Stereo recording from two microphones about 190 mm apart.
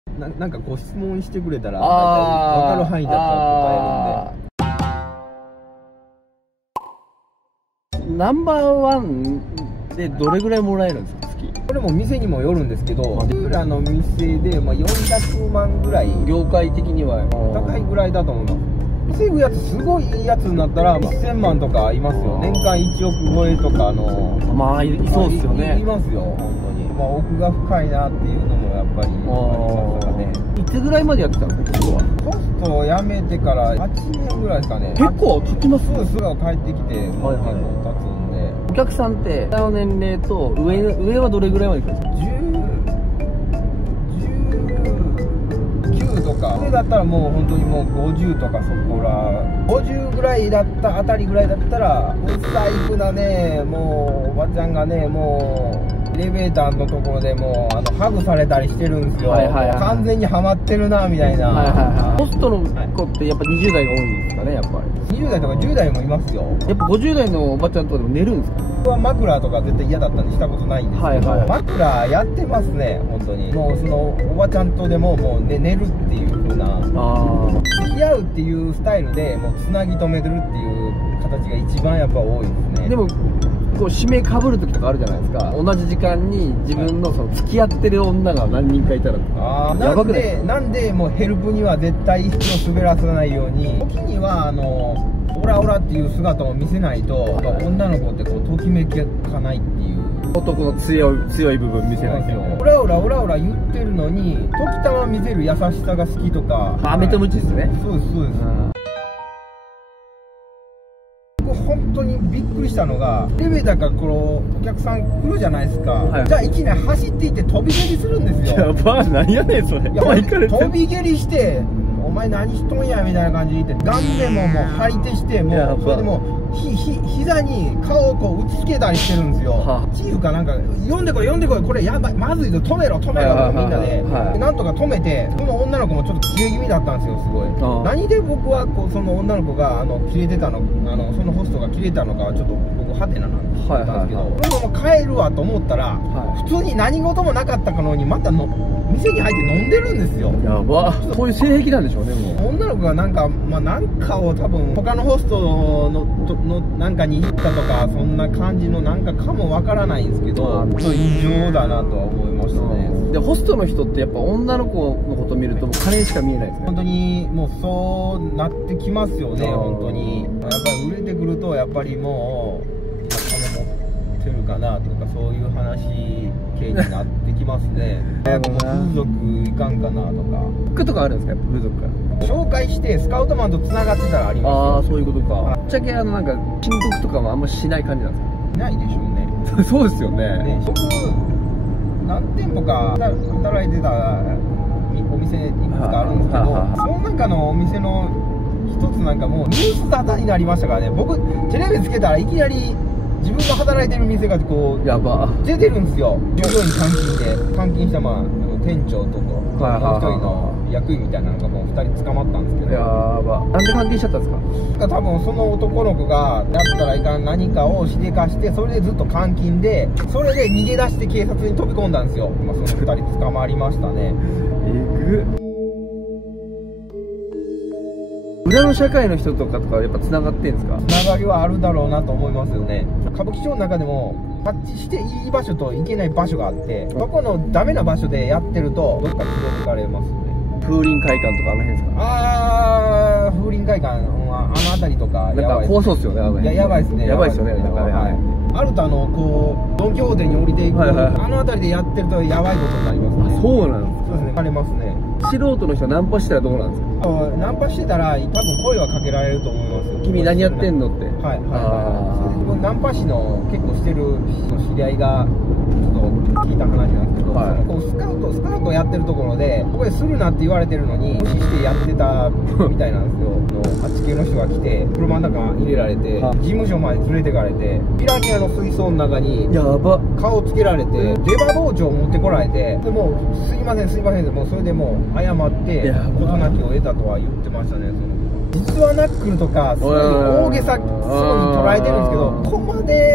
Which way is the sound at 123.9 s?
Centre (ahead or behind).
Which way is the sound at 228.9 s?
15° right (ahead or behind).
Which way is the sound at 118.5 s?
15° right (ahead or behind).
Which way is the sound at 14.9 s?
Centre (ahead or behind).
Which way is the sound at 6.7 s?
Centre (ahead or behind).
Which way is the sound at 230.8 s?
Centre (ahead or behind).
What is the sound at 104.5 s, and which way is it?
Speech, 10° left (ahead or behind).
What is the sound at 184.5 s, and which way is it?
Speech, 10° right (ahead or behind).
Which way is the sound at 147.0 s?
10° left (ahead or behind).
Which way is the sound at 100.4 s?
10° right (ahead or behind).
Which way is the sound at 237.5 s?
10° left (ahead or behind).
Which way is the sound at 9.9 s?
5° right (ahead or behind).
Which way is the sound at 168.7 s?
5° left (ahead or behind).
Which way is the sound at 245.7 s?
10° right (ahead or behind).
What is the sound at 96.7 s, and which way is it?
Speech, 5° left (ahead or behind).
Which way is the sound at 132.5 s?
10° left (ahead or behind).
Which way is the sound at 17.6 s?
10° left (ahead or behind).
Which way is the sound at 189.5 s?
10° right (ahead or behind).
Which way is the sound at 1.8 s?
5° right (ahead or behind).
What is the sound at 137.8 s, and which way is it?
Speech, 10° left (ahead or behind).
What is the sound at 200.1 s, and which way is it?
Speech, 5° left (ahead or behind).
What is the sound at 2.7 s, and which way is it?
Speech, 10° left (ahead or behind).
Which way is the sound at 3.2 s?
5° right (ahead or behind).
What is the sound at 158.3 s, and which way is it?
Speech, 5° left (ahead or behind).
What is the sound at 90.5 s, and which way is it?
Speech, 10° left (ahead or behind).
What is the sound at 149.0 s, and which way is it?
Speech, centre (ahead or behind).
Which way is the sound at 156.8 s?
5° left (ahead or behind).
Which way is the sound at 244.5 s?
5° left (ahead or behind).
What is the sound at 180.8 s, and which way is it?
Speech, 15° right (ahead or behind).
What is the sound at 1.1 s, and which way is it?
Speech, 15° left (ahead or behind).